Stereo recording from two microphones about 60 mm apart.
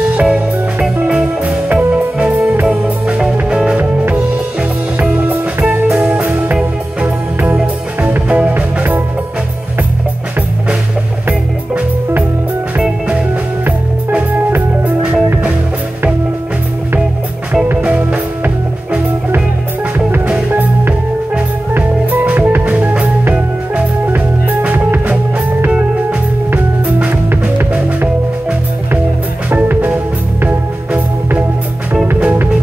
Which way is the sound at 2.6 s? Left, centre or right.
Right.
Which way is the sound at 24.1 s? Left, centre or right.
Right.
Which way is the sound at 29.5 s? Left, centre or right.
Right.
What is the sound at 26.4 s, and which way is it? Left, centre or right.
Music, right.